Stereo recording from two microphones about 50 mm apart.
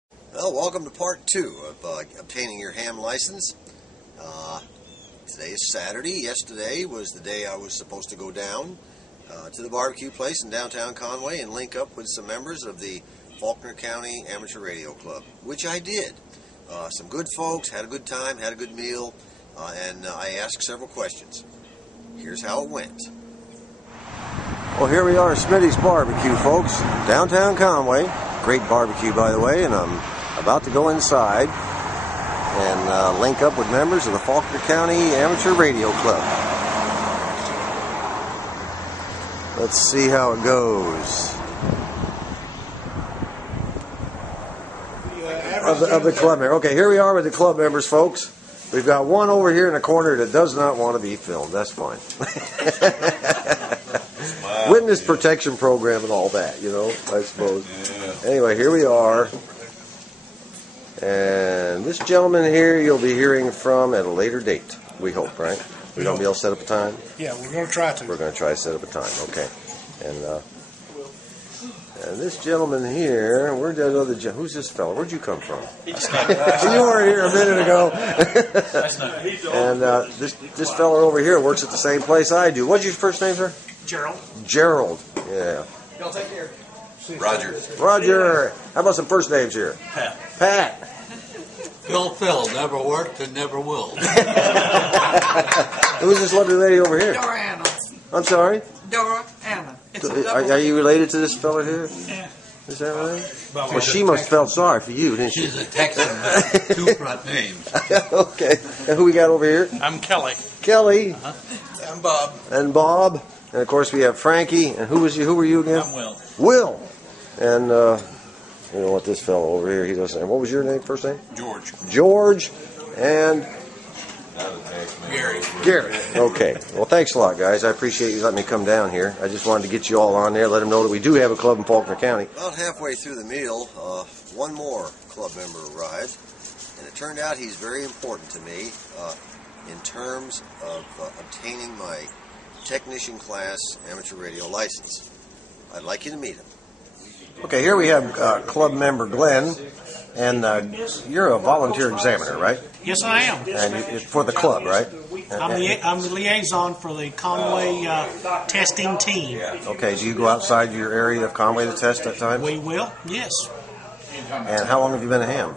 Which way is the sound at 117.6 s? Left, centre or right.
Centre.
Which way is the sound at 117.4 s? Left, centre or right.
Right.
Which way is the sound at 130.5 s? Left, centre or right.
Right.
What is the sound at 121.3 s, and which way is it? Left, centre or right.
Speech, centre.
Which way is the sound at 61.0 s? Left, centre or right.
Centre.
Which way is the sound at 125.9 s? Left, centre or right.
Centre.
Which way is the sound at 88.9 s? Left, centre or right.
Left.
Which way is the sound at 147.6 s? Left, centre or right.
Centre.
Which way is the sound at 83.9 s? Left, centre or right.
Centre.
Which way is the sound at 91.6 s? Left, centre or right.
Centre.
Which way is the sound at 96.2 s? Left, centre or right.
Centre.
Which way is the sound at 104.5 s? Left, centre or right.
Left.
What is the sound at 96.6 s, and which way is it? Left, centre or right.
Speech, centre.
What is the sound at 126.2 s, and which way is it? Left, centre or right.
Speech, centre.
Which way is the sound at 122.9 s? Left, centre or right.
Centre.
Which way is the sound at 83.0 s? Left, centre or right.
Centre.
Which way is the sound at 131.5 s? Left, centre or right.
Right.